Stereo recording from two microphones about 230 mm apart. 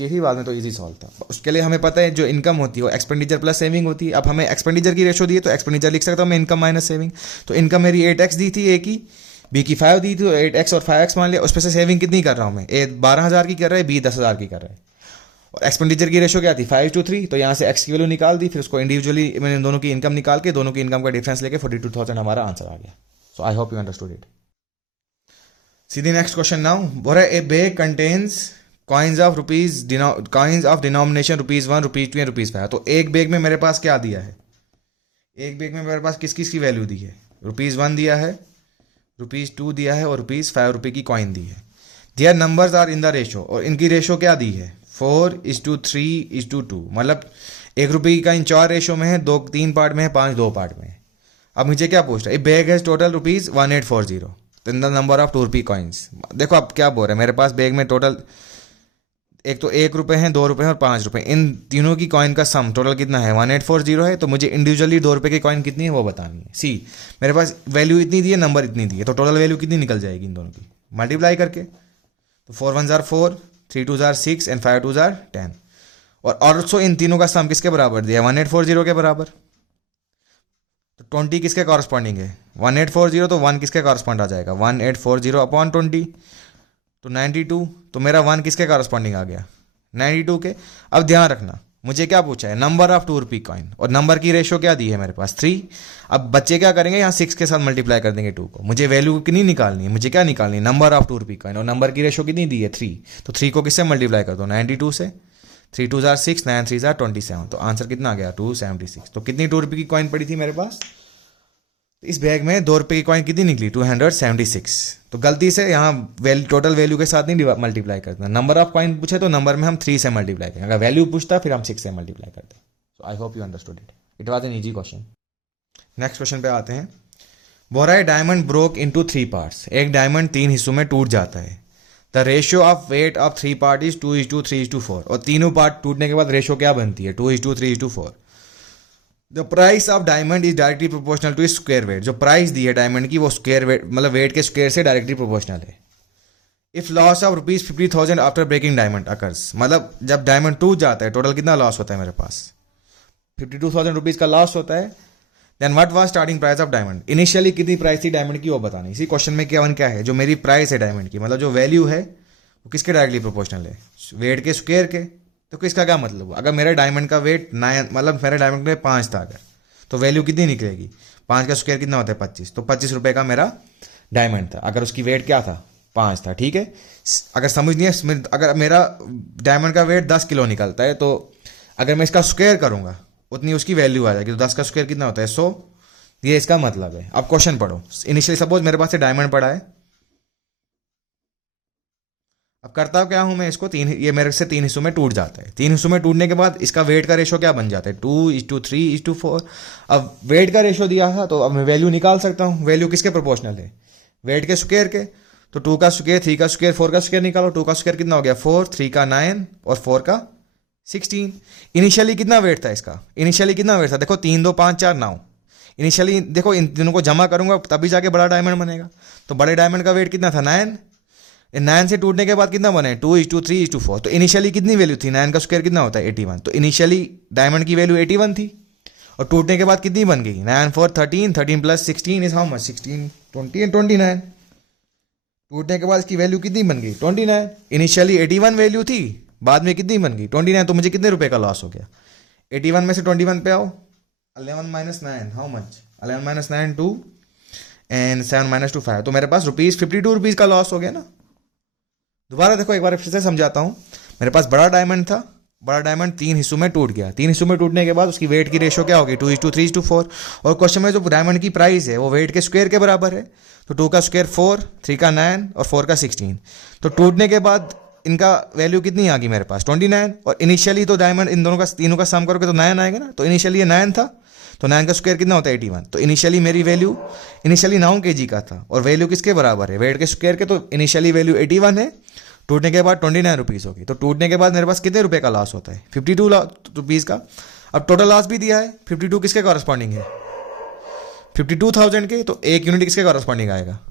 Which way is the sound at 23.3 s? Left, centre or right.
Right.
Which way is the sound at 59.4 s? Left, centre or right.
Right.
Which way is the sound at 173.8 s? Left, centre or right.
Right.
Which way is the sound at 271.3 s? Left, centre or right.
Right.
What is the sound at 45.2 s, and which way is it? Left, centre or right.
Speech, right.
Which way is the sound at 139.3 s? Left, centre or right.
Right.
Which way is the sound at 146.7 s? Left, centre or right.
Right.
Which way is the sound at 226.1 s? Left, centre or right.
Right.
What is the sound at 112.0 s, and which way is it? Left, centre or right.
Speech, right.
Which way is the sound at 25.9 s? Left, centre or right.
Right.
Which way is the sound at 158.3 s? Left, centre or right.
Right.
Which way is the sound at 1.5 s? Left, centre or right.
Right.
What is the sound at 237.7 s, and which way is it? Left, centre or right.
A man's voice, right.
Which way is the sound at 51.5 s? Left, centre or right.
Right.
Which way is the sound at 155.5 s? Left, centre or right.
Right.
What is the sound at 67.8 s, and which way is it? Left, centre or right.
Speech, right.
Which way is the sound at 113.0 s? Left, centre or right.
Right.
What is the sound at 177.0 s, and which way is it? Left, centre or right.
A man's voice, right.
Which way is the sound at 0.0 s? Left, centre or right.
Centre.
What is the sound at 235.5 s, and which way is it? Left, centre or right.
A man's voice, right.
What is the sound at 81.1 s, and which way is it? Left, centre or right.
Speech, right.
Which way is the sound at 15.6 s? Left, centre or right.
Right.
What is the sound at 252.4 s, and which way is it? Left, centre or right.
A man's voice, right.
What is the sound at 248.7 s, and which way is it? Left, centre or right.
Speech, right.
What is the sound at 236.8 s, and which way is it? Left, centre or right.
Speech, right.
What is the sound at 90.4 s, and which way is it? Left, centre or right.
A man's voice, right.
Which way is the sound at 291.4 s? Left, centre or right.
Right.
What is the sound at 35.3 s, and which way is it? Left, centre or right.
A man's voice, right.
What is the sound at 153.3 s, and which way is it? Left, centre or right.
Speech, right.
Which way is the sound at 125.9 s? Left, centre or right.
Right.